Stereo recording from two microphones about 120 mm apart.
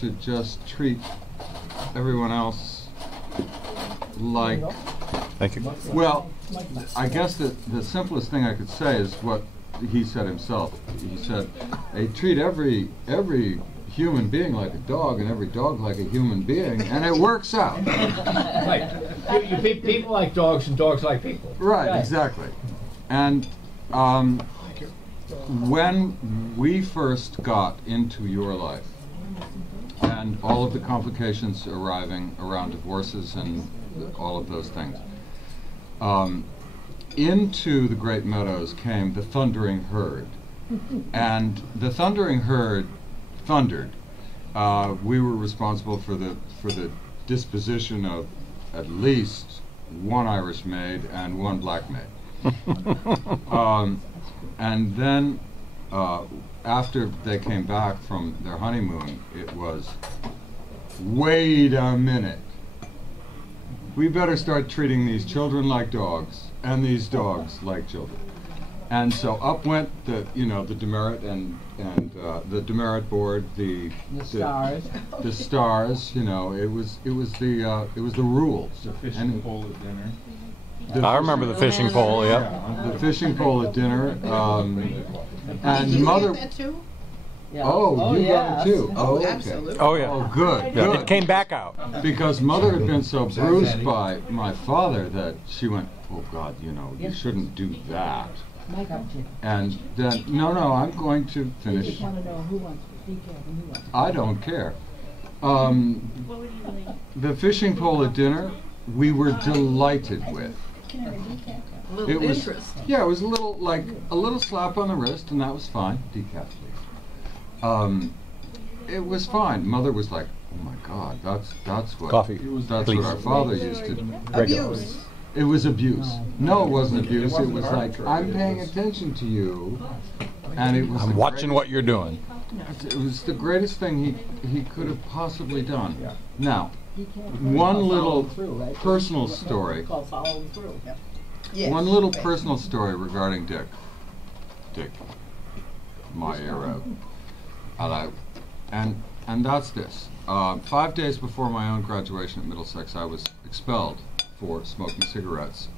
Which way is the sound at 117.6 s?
20° left (ahead or behind).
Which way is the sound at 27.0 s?
15° left (ahead or behind).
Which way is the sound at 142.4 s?
5° right (ahead or behind).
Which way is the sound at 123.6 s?
5° right (ahead or behind).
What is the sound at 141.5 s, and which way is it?
Cutlery, 5° left (ahead or behind).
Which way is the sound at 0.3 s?
15° left (ahead or behind).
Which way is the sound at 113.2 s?
Centre (ahead or behind).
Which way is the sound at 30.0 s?
10° left (ahead or behind).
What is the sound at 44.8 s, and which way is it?
Speech, 15° left (ahead or behind).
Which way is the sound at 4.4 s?
10° left (ahead or behind).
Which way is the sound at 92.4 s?
20° left (ahead or behind).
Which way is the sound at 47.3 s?
5° right (ahead or behind).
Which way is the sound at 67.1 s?
10° left (ahead or behind).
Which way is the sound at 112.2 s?
25° left (ahead or behind).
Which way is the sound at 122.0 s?
5° right (ahead or behind).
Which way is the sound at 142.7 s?
15° left (ahead or behind).